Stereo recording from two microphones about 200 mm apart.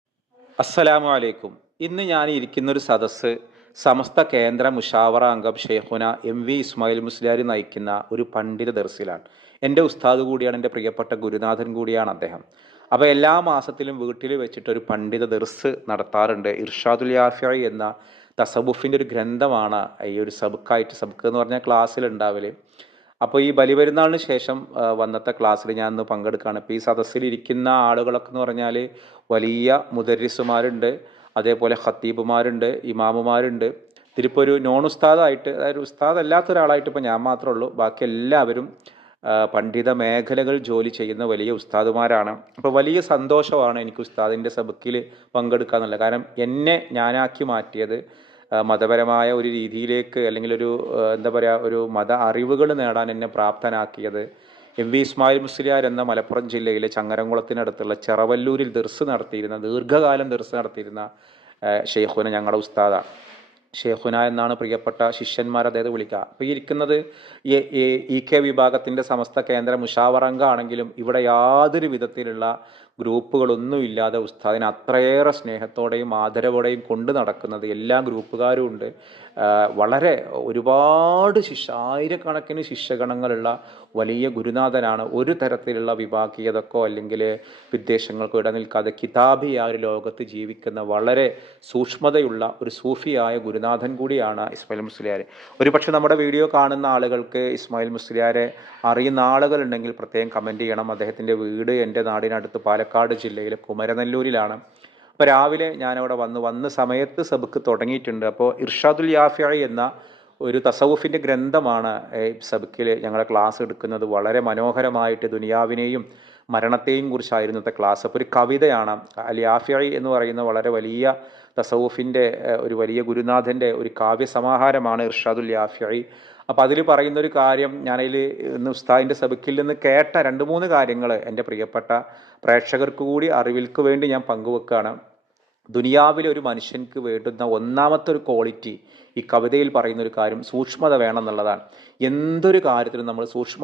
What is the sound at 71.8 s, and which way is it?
Speech, 25° right (ahead or behind).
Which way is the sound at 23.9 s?
25° right (ahead or behind).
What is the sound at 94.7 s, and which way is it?
Speech, centre (ahead or behind).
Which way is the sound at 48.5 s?
20° right (ahead or behind).